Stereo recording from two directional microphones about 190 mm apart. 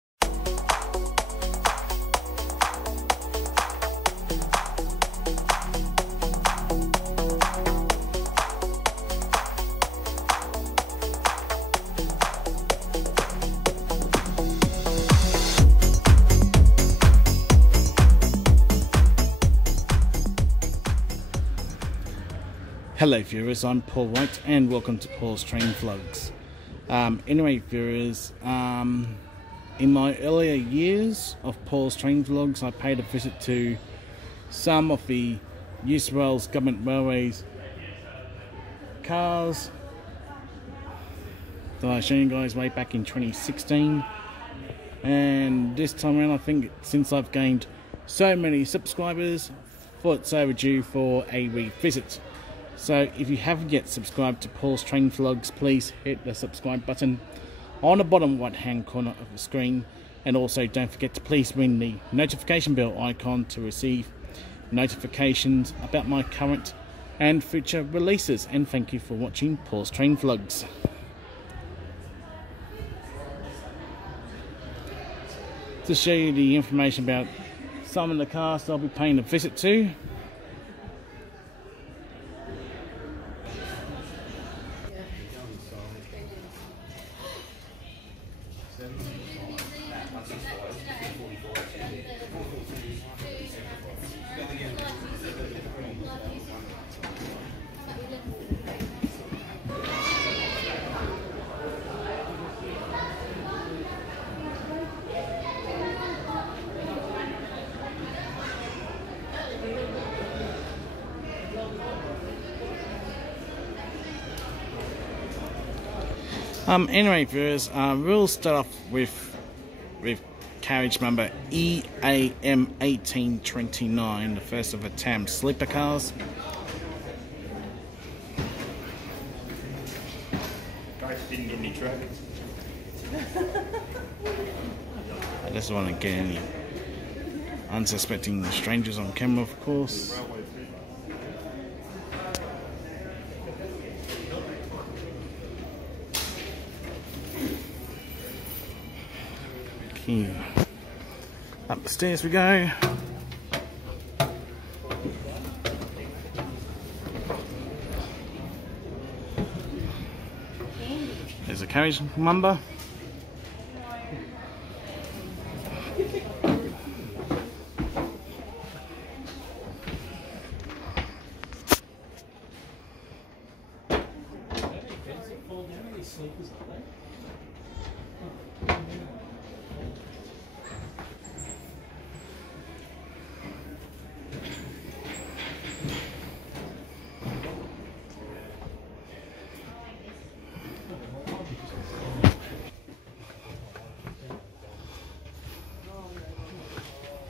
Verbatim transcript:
Hello viewers, I'm Paul White and welcome to Paul's Train Vlogs. Um, anyway viewers, um, in my earlier years of Paul's Train Vlogs I paid a visit to some of the New South Wales Government Railways cars that I showed you guys way back in twenty sixteen, and this time around I think since I've gained so many subscribers, thought it's overdue for a revisit. So if you haven't yet subscribed to Paul's Train Vlogs, please hit the subscribe button on the bottom right hand corner of the screen, and also don't forget to please ring the notification bell icon to receive notifications about my current and future releases. And thank you for watching Paul's Train Vlogs. To show you the information about some of the cars I'll be paying a visit to. Um, anyway viewers, uh, we'll start off with with carriage number E A M eighteen twenty-nine, the first of the T A M sleeper cars. Guys didn't get any track. I just want to get any unsuspecting strangers on camera, of course. Up the stairs we go. There's a carriage number.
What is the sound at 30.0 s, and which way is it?
Speech, 10° right (ahead or behind).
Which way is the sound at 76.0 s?
10° right (ahead or behind).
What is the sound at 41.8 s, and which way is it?
Speech, 15° right (ahead or behind).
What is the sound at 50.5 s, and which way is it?
A man's voice, 15° right (ahead or behind).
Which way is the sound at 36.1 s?
20° right (ahead or behind).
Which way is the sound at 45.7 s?
30° right (ahead or behind).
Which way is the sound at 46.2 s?
15° right (ahead or behind).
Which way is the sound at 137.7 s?
Centre (ahead or behind).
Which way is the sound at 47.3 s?
10° right (ahead or behind).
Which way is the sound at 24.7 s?
30° right (ahead or behind).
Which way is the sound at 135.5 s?
Centre (ahead or behind).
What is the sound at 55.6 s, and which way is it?
A man's voice, 15° right (ahead or behind).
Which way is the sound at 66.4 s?
15° right (ahead or behind).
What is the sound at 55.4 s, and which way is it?
Speech, 35° right (ahead or behind).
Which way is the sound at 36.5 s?
10° right (ahead or behind).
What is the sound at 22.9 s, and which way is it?
Speech, 10° right (ahead or behind).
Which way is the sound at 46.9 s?
30° right (ahead or behind).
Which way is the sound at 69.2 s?
10° right (ahead or behind).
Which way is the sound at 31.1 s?
35° right (ahead or behind).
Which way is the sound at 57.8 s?
10° right (ahead or behind).